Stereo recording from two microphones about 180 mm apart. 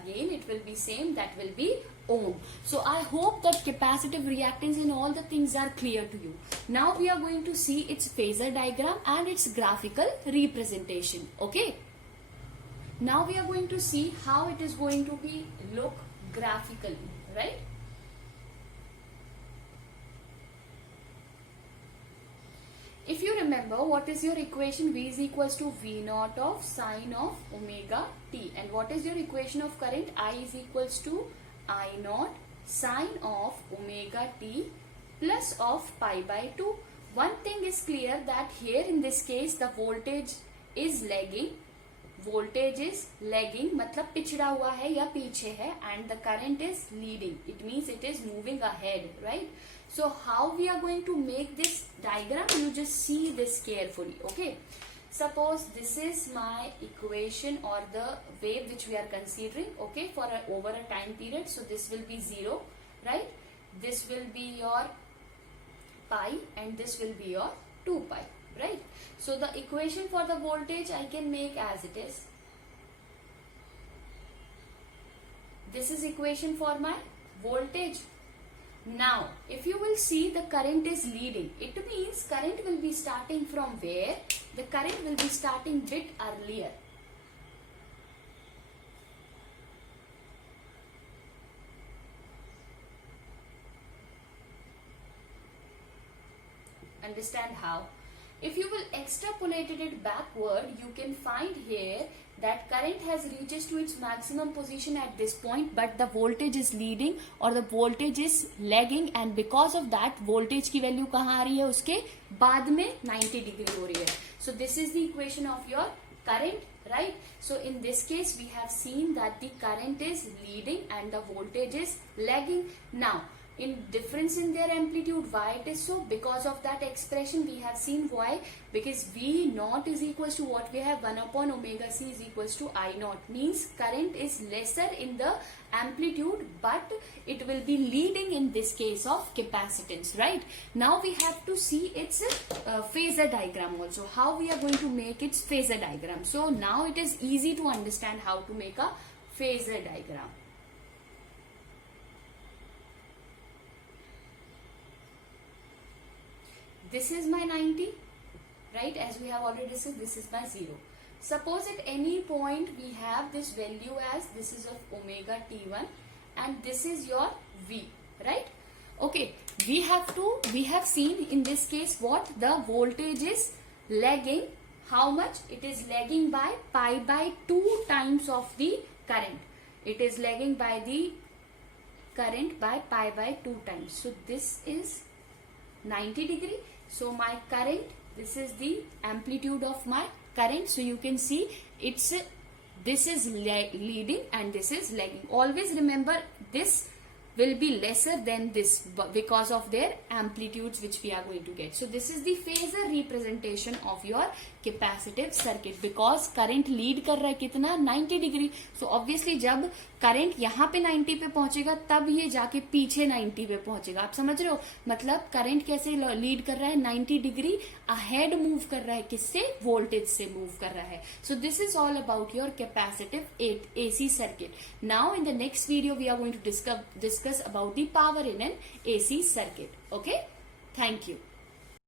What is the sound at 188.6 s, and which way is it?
A woman's voice, 60° right (ahead or behind).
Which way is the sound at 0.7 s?
65° right (ahead or behind).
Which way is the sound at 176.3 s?
60° right (ahead or behind).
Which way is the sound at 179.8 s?
55° right (ahead or behind).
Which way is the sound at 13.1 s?
45° right (ahead or behind).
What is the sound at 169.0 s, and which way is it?
A woman's voice, 45° right (ahead or behind).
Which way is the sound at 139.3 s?
30° right (ahead or behind).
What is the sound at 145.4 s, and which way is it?
A woman's voice, 45° right (ahead or behind).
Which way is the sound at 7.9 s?
45° right (ahead or behind).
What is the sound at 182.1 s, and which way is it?
A woman's voice, 50° right (ahead or behind).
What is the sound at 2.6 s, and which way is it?
A woman's voice, 30° right (ahead or behind).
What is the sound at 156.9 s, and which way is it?
A woman's voice, 60° right (ahead or behind).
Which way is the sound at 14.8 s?
65° right (ahead or behind).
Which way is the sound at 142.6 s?
50° right (ahead or behind).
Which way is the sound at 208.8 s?
45° right (ahead or behind).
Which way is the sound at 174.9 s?
50° right (ahead or behind).